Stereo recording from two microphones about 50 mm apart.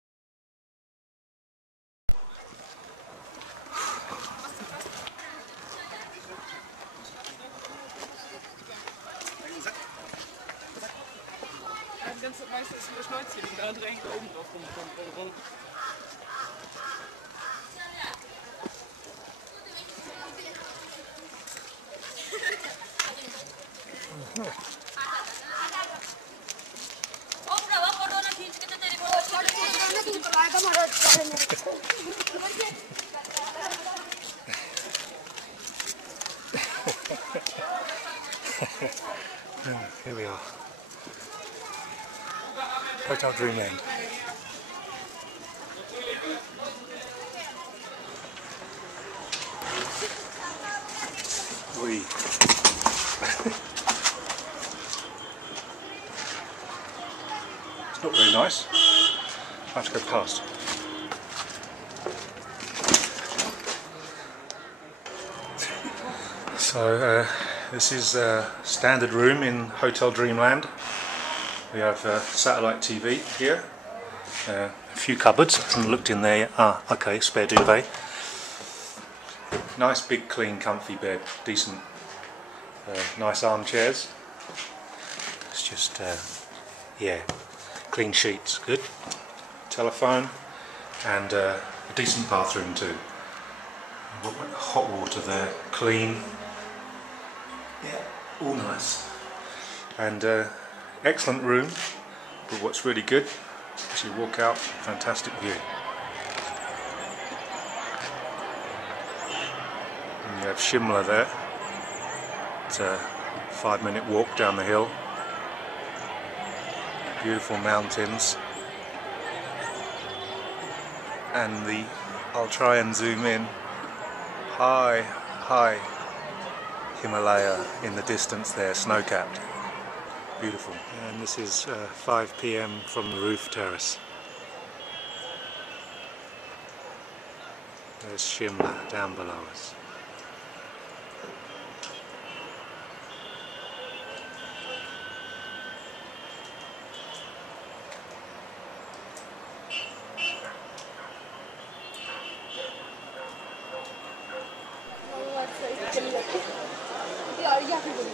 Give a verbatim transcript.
Ganz meistens ist eine Schnäuzchen und da direkt oben drauf rumkommt. Here we are. Hotel Dreamland. Wee. It's not very nice. I have to go past. So uh, this is a standard room in Hotel Dreamland. We have uh, satellite T V here, uh, a few cupboards, I haven't looked in there. Ah, okay, spare duvet. Nice big clean comfy bed, decent, uh, nice armchairs. It's just, uh, yeah, clean sheets, good. Telephone and uh, a decent bathroom too. Hot water there, clean, yeah, all nice. And uh, excellent room, but what's really good, as you walk out, fantastic view. And you have Shimla there. It's a five minute walk down the hill. Beautiful mountains. And the, I'll try and zoom in, high, high Himalaya in the distance there, snow-capped. Beautiful. And this is uh, five p m from the roof terrace. There's Shimla down below us.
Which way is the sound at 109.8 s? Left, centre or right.
Right.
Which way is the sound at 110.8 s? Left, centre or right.
Right.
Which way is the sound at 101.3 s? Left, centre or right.
Centre.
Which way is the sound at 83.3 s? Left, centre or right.
Centre.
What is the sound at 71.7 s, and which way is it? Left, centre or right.
Rub, right.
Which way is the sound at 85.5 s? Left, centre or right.
Centre.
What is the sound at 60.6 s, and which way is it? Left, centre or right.
Printer, right.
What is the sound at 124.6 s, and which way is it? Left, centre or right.
Speech, centre.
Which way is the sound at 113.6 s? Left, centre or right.
Right.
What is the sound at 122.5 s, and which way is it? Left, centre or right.
Speech, centre.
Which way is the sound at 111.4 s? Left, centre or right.
Right.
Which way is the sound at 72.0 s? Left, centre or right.
Centre.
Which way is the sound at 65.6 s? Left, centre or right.
Centre.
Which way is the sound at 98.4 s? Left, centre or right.
Right.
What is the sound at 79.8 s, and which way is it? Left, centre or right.
Speech, centre.